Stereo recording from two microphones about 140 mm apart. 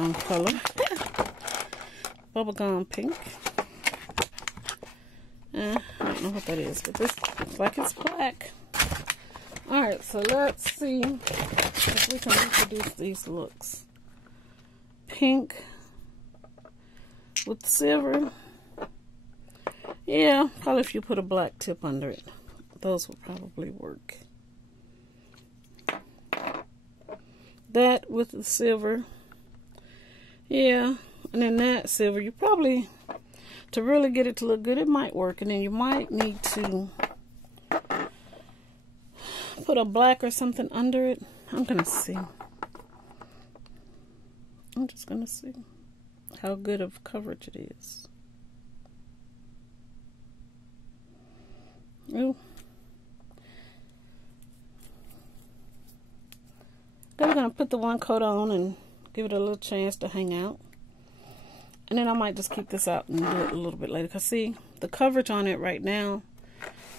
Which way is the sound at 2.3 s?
Centre (ahead or behind).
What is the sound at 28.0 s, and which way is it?
Speech, 30° right (ahead or behind).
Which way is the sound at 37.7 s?
70° left (ahead or behind).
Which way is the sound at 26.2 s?
45° left (ahead or behind).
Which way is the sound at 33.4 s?
Centre (ahead or behind).